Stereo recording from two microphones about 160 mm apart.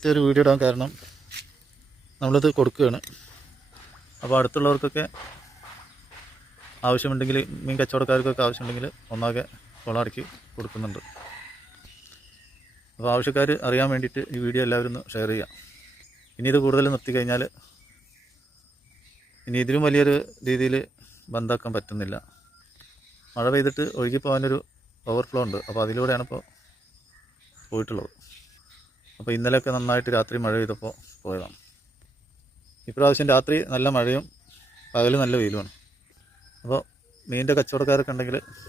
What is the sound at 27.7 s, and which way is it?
A man's voice, 15° left (ahead or behind).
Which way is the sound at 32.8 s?
10° left (ahead or behind).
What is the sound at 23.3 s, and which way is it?
Speech, 20° left (ahead or behind).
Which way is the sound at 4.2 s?
10° left (ahead or behind).